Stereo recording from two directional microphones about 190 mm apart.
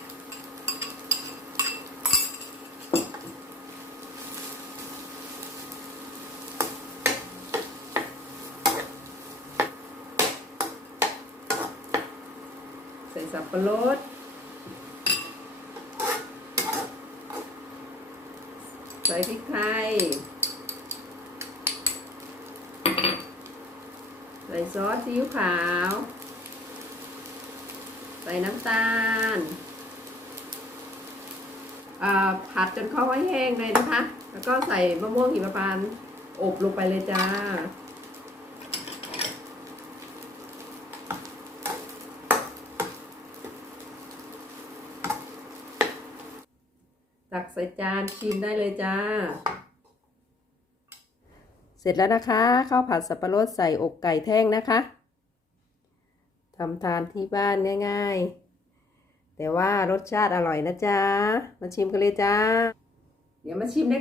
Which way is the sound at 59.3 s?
15° left (ahead or behind).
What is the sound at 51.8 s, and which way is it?
A woman's voice, 20° left (ahead or behind).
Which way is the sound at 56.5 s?
20° left (ahead or behind).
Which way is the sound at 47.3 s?
10° right (ahead or behind).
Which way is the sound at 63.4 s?
Centre (ahead or behind).